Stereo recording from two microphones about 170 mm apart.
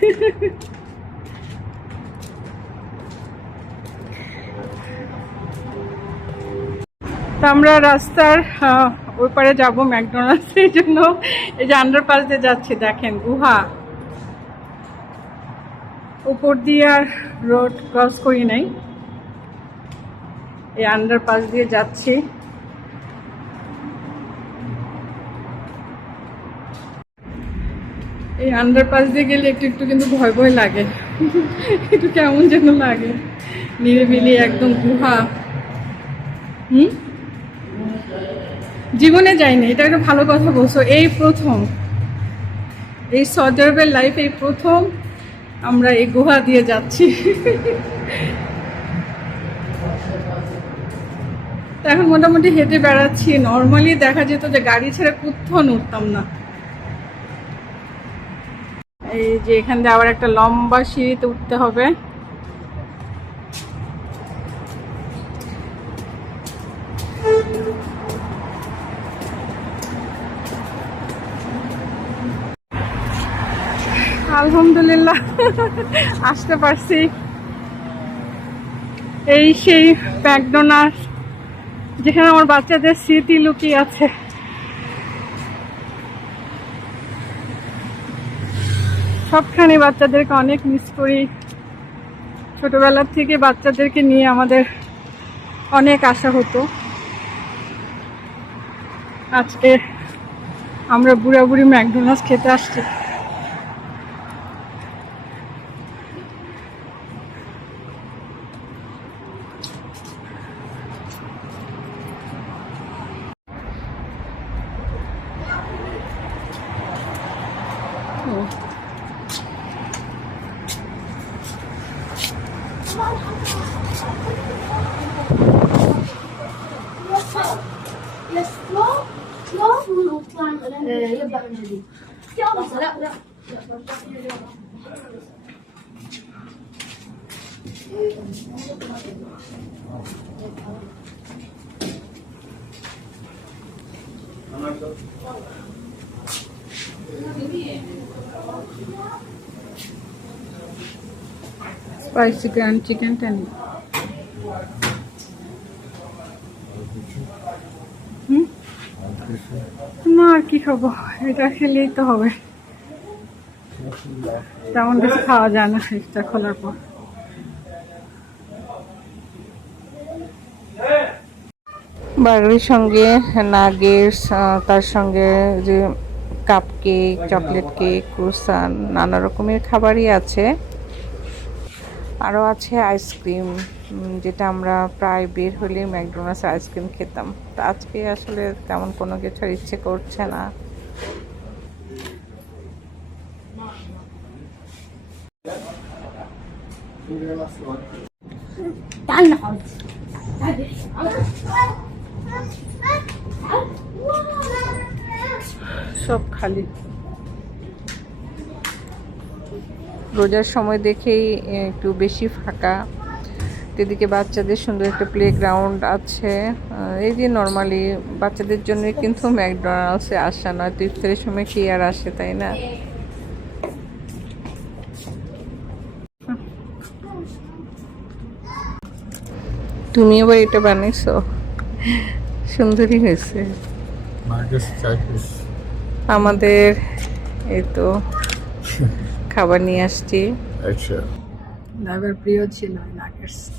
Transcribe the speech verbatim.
তো আমরা রাস্তার ওই পারে যাবো ম্যাকডোনাল্ডসের জন্য। এই যে আন্ডারপাস দিয়ে যাচ্ছি, দেখেন গুহা উপর দিয়ে আর রোড ক্রস করি নাই, এই আন্ডারপাস দিয়ে যাচ্ছি। এই আন্ডারপাস দিয়ে গেলে একটু একটু কিন্তু ভয় ভয় লাগে, একটু কেমন যেন লাগে, নিরিবিলি একদম গুহা। হুম, জীবনে যাইনি, এটা একটা ভালো কথা বলছো। এই প্রথম এই সৌদি আরবের লাইফ, এই প্রথম আমরা এই গুহা দিয়ে যাচ্ছি। এখন মোটামুটি হেঁটে বেড়াচ্ছি। নর্মালি দেখা যেত যে গাড়ি ছেড়ে কোথাও উঠতাম না। এই যে এখান দিয়ে আবার একটা লম্বা সিঁড়িতে উঠতে হবে। আলহামদুলিল্লাহ আসতে পারছি। এই সেই ম্যাকডোনাল্ডস যেখানে আমার বাচ্চাদের স্মৃতি লুকিয়ে আছে। সবখানে বাচ্চাদেরকে অনেক মিস করি। ছোটবেলার থেকে বাচ্চাদেরকে নিয়ে আমাদের অনেক আশা হতো। আজকে আমরা বুড়া বুড়ি ম্যাকডোনাল্ডস খেতে আসছি। يبدأ من جديد. لا لا स्पाइसी ग्रैंड चिकन टेन। না আর কি খাবো, এটা খেলেই তো হবে। তেমন কিছু খাওয়া যায় না ইফতার খোলার পর। বার্গারের সঙ্গে নাগেটস, তার সঙ্গে যে কাপ কেক, চকলেট কেক, ক্রোসান, নানা রকমের খাবারই আছে। আরও আছে আইসক্রিম, যেটা আমরা প্রায় বের হলে ম্যাকডোনাল্ডস আইসক্রিম খেতাম। তো আজকে আসলে তেমন কোনো কিছুর ইচ্ছে করছে না। সব খালি। রোজার সময় দেখেই একটু বেশি ফাঁকা। এদিকে বাচ্চাদের সুন্দর একটা প্লে গ্রাউন্ড আছে। এই যে নর্মালি বাচ্চাদের জন্য কিন্তু ম্যাকডোনাল্ডসে আসা নয়, তো ইফতারের সময় কি আর আসে, তাই না? তুমি আবার এটা বানাইছো, সুন্দরই হয়েছে। আমাদের এই তো খাবার নিয়ে আসছি। আচ্ছা, দাদার প্রিয় ছিল নাগেটস।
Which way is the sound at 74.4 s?
20° left (ahead or behind).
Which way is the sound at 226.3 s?
5° left (ahead or behind).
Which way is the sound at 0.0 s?
10° left (ahead or behind).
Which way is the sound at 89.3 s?
10° left (ahead or behind).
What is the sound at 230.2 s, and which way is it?
Speech, 20° right (ahead or behind).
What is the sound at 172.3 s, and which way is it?
A woman's voice, 25° right (ahead or behind).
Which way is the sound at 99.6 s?
5° left (ahead or behind).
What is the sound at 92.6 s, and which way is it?
Speech, 15° left (ahead or behind).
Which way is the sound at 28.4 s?
5° left (ahead or behind).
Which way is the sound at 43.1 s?
5° left (ahead or behind).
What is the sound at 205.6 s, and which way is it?
Speech, 5° left (ahead or behind).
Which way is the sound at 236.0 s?
10° right (ahead or behind).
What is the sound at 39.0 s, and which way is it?
A woman's voice, centre (ahead or behind).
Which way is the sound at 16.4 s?
10° left (ahead or behind).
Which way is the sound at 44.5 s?
10° left (ahead or behind).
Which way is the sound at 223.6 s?
35° right (ahead or behind).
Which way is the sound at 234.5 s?
30° left (ahead or behind).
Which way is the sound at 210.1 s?
15° right (ahead or behind).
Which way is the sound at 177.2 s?
15° right (ahead or behind).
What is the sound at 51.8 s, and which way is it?
A woman's voice, 10° left (ahead or behind).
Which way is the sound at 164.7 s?
15° left (ahead or behind).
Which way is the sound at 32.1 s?
5° left (ahead or behind).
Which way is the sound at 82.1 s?
5° left (ahead or behind).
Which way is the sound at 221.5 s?
10° right (ahead or behind).